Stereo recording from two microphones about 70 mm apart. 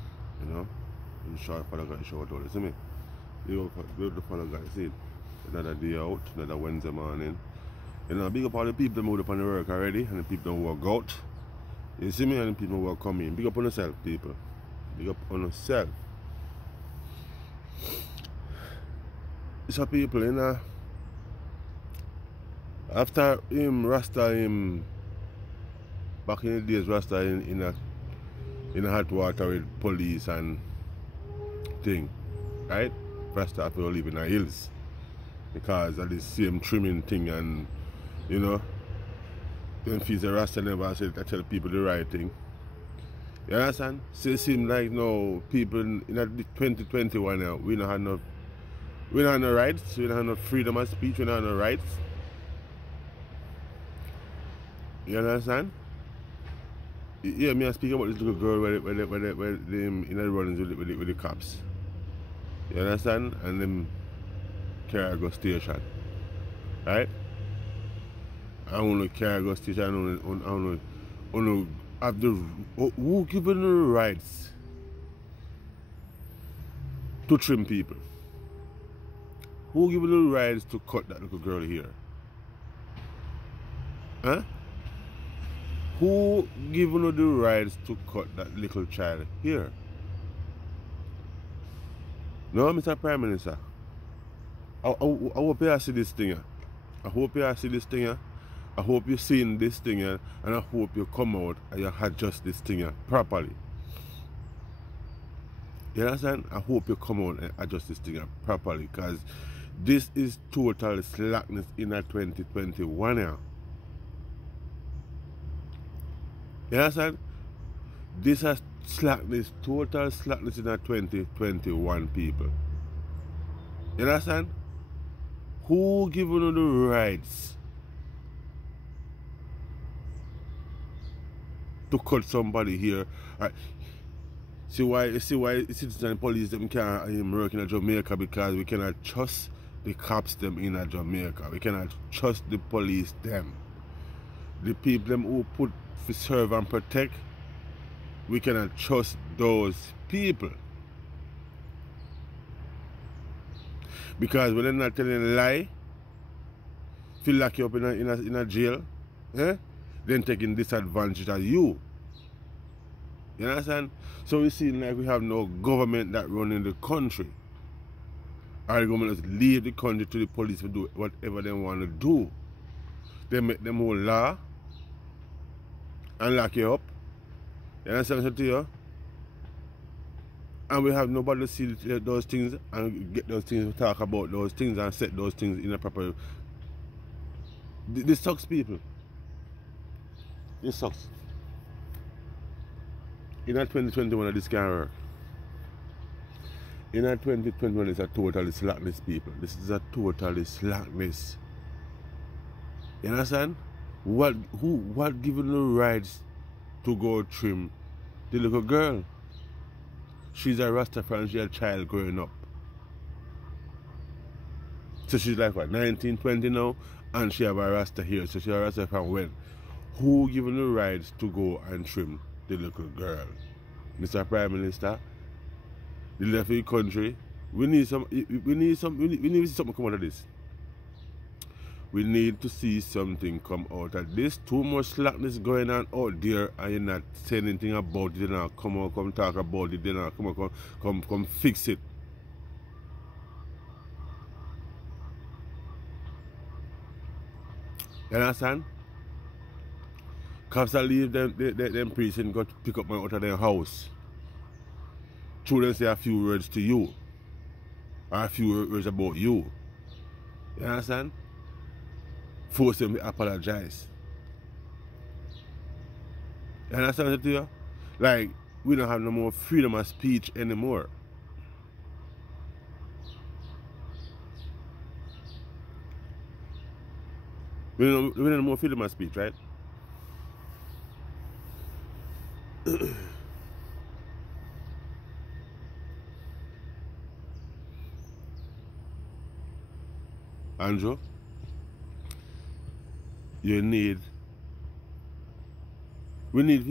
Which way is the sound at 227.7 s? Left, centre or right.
Right.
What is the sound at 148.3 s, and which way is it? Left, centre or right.
Speech, right.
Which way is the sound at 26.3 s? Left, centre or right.
Right.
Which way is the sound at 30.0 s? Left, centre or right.
Right.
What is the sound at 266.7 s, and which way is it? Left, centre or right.
Speech, right.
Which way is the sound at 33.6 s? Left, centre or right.
Right.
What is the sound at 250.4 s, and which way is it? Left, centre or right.
A man's voice, right.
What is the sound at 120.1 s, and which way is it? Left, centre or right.
Speech, right.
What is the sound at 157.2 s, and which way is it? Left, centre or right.
Speech, right.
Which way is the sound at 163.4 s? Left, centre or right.
Right.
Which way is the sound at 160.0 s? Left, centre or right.
Centre.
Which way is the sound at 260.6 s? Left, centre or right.
Right.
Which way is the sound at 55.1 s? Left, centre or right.
Centre.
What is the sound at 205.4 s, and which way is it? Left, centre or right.
Speech, right.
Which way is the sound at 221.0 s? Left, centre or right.
Right.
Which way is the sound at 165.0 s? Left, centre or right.
Centre.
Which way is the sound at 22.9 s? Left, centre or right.
Right.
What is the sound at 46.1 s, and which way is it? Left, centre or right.
Speech, right.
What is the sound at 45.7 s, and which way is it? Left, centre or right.
Speech, centre.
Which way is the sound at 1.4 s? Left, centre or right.
Centre.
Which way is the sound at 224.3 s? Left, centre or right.
Right.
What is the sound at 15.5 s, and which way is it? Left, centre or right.
Speech, centre.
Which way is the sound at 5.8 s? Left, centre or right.
Centre.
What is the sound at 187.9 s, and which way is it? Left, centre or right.
Speech, right.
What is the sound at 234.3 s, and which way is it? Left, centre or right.
Speech, right.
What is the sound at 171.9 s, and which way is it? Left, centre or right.
Speech, right.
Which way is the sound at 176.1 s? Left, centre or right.
Centre.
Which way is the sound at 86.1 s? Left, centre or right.
Right.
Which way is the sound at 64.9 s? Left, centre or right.
Centre.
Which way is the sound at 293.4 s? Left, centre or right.
Centre.